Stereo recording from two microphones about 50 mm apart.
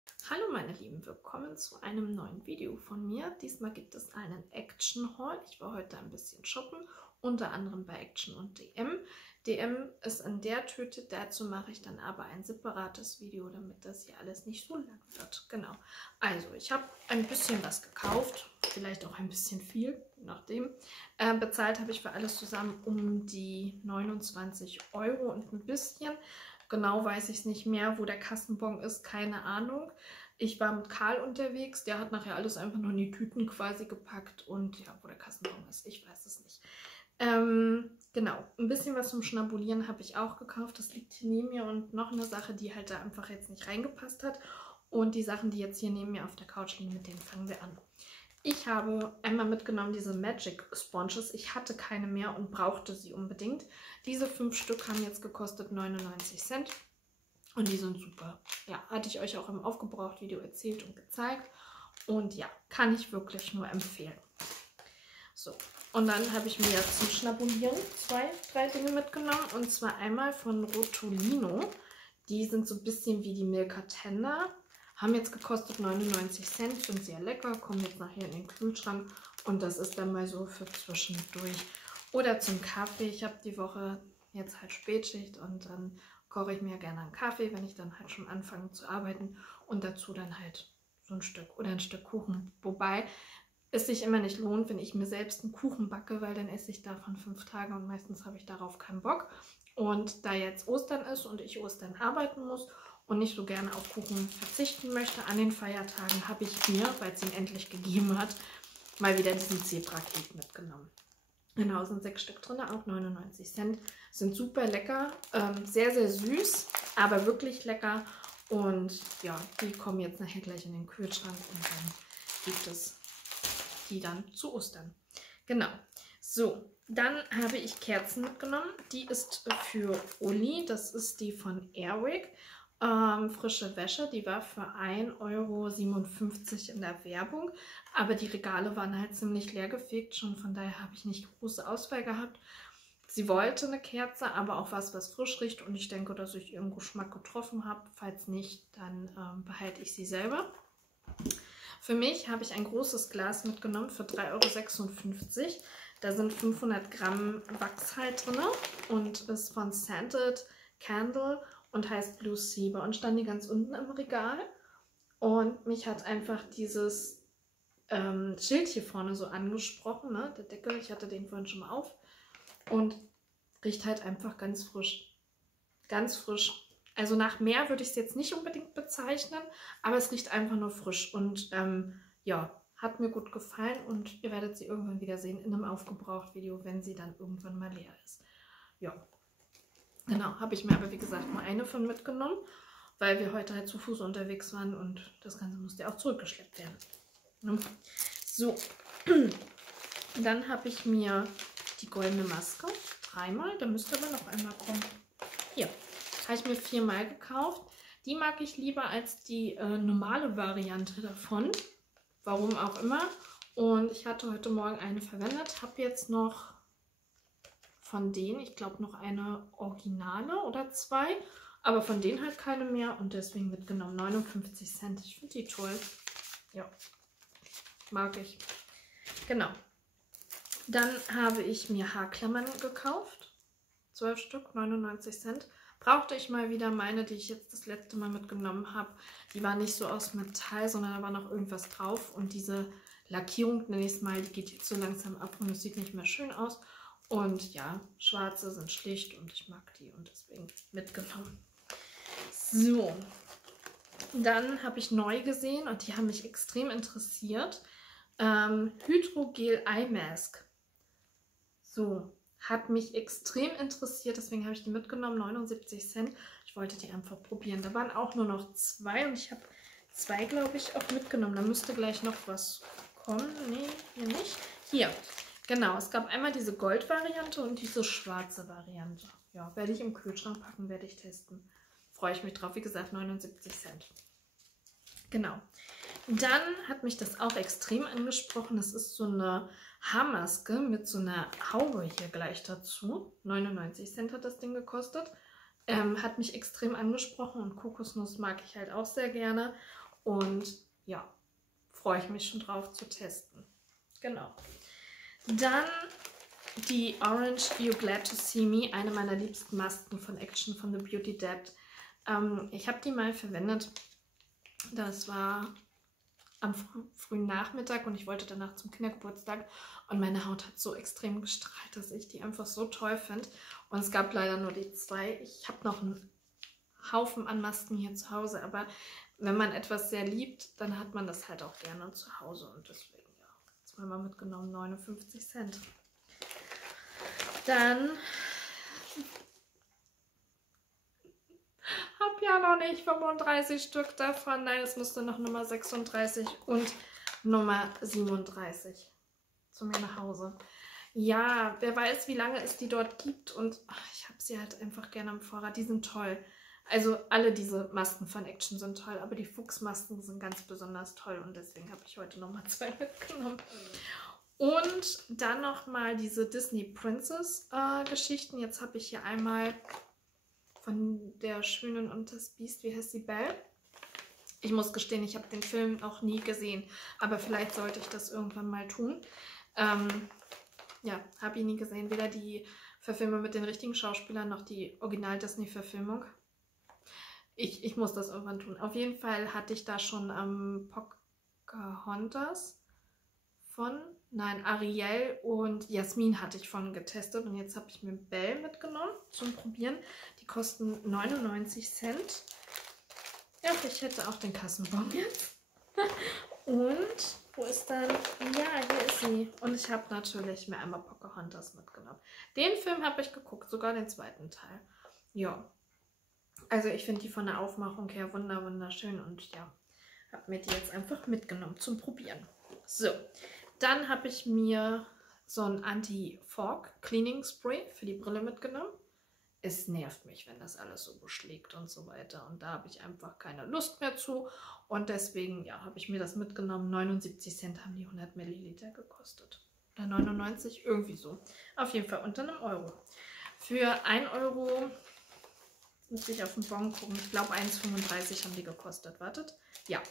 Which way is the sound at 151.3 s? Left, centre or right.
Centre.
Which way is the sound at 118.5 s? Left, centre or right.
Right.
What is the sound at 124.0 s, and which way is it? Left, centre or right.
Speech, centre.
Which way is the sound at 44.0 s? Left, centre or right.
Right.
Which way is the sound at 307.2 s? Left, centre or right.
Centre.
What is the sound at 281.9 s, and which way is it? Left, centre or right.
Speech, centre.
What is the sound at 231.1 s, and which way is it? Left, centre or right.
Speech, centre.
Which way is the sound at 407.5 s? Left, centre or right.
Right.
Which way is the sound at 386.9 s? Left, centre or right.
Centre.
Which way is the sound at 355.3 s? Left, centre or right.
Centre.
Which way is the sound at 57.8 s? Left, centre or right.
Centre.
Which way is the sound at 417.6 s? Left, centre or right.
Centre.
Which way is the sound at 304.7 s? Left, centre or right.
Centre.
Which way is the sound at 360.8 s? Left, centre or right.
Centre.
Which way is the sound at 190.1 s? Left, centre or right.
Centre.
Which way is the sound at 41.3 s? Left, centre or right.
Right.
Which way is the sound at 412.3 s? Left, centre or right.
Centre.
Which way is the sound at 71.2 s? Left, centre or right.
Centre.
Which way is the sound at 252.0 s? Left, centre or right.
Centre.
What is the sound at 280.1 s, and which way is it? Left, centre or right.
Speech, right.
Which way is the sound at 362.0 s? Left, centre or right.
Right.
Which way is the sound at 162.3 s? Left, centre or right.
Centre.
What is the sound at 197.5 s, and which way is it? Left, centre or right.
Speech, centre.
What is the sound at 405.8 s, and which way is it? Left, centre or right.
A woman's voice, centre.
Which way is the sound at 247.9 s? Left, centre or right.
Right.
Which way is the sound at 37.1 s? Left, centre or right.
Centre.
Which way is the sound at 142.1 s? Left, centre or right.
Centre.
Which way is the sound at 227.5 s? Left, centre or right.
Centre.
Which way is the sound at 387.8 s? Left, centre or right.
Right.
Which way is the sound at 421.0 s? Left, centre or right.
Centre.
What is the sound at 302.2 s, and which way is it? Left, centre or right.
Speech, centre.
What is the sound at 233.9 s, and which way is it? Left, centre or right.
Speech, centre.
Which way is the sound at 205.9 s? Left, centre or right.
Centre.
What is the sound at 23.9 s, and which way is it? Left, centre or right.
Speech, centre.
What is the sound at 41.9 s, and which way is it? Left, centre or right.
Speech, centre.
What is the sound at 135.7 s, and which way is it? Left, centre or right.
Speech, right.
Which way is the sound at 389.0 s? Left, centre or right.
Centre.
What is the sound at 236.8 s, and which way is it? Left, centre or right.
Speech, centre.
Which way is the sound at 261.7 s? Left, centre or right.
Centre.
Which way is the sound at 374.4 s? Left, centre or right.
Centre.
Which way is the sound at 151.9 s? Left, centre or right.
Centre.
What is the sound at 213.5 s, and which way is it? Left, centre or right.
Speech, centre.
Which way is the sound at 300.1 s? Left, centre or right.
Centre.